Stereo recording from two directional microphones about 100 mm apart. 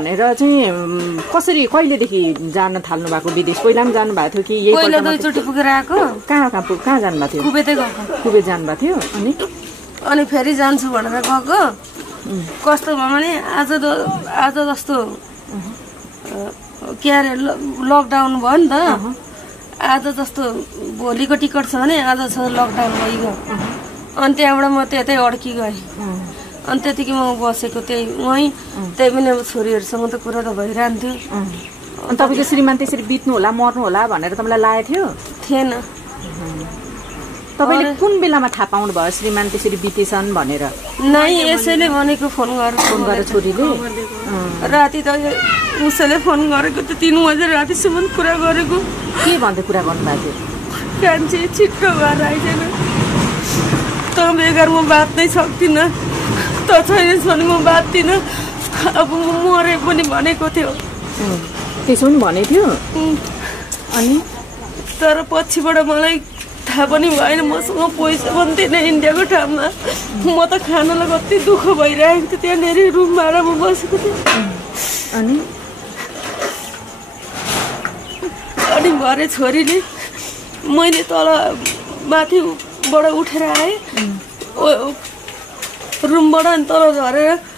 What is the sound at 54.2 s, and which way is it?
Speech, 10° left (ahead or behind).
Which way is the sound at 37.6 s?
35° right (ahead or behind).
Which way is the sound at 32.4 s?
35° right (ahead or behind).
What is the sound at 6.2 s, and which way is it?
Speech, 35° right (ahead or behind).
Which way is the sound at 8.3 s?
35° right (ahead or behind).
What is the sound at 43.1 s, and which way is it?
Speech, 35° right (ahead or behind).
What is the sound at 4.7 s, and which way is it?
A woman's voice, 5° left (ahead or behind).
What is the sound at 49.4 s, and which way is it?
Speech, 35° right (ahead or behind).